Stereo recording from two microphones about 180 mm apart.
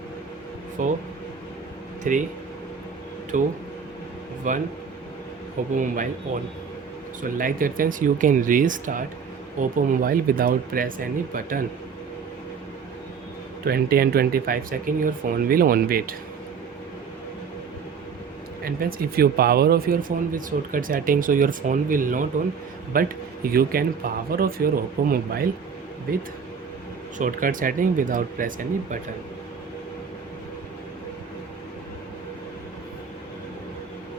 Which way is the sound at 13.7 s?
55° right (ahead or behind).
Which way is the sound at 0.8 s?
45° right (ahead or behind).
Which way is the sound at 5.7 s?
45° right (ahead or behind).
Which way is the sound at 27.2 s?
50° right (ahead or behind).